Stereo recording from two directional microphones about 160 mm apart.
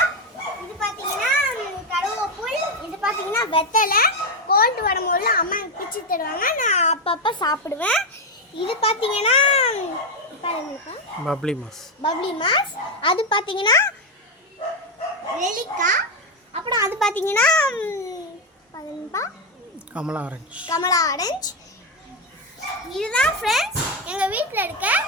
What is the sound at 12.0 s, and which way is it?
A child's voice, 30° left (ahead or behind).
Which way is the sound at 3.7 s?
60° left (ahead or behind).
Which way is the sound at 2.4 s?
5° right (ahead or behind).